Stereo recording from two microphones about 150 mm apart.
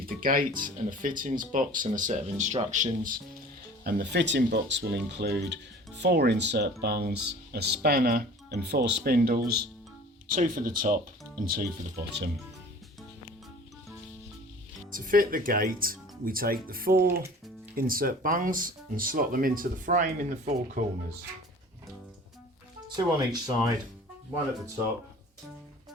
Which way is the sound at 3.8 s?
90° right.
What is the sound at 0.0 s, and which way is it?
Speech, 70° right (ahead or behind).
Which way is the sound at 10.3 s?
65° right (ahead or behind).